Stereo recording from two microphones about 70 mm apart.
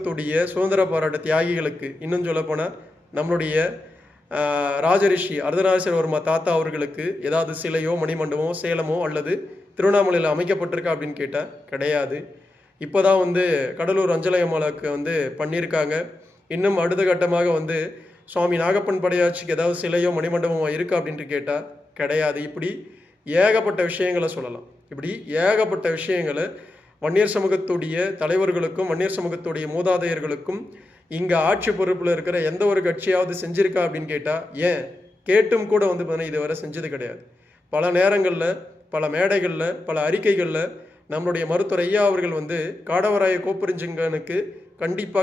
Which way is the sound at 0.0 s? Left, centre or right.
Right.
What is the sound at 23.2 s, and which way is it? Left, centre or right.
A man's voice, right.